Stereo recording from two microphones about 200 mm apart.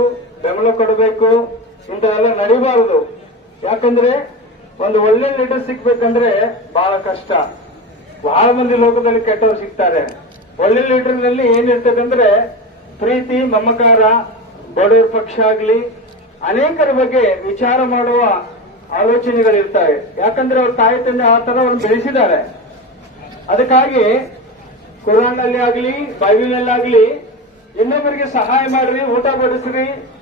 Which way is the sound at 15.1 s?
35° left (ahead or behind).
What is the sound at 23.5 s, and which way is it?
A man's voice, 35° left (ahead or behind).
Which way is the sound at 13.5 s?
35° left (ahead or behind).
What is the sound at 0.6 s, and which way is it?
A man's voice, 35° left (ahead or behind).